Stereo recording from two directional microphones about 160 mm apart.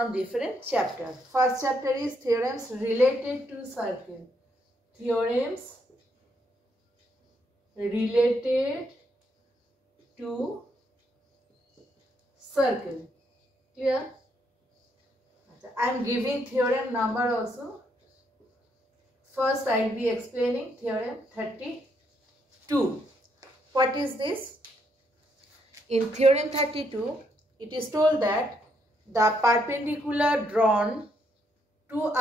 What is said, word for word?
on different chapters. First chapter is theorems related to circle. Theorems related to circle. Clear? I am giving theorem number also. First I will be explaining theorem thirty-two. What is this? In theorem thirty-two, it is told that the perpendicular drawn to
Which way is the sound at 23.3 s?
30° right (ahead or behind).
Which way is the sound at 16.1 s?
15° right (ahead or behind).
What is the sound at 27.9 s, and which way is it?
A woman's voice, 15° right (ahead or behind).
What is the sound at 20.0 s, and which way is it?
A woman's voice, 10° right (ahead or behind).